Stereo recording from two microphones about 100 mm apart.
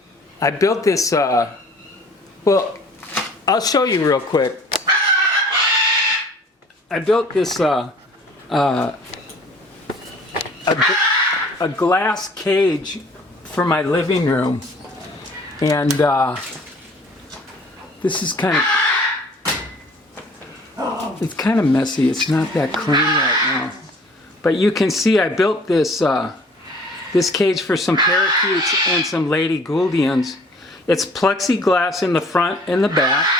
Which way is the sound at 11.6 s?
25° left (ahead or behind).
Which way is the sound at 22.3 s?
10° left (ahead or behind).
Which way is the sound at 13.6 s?
25° left (ahead or behind).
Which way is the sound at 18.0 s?
15° left (ahead or behind).